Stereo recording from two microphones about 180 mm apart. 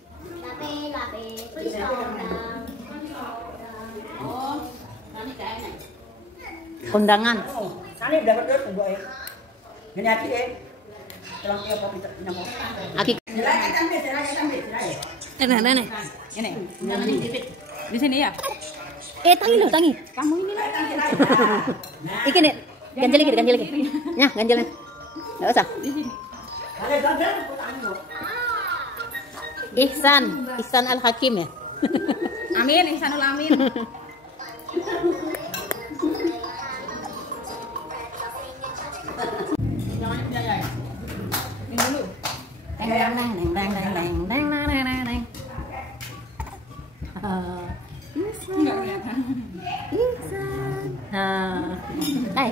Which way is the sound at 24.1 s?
10° left (ahead or behind).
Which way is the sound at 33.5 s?
35° left (ahead or behind).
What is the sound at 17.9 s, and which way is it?
A woman's voice, 50° left (ahead or behind).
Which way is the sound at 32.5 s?
55° left (ahead or behind).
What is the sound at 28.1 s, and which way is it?
Music, 65° right (ahead or behind).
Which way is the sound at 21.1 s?
10° right (ahead or behind).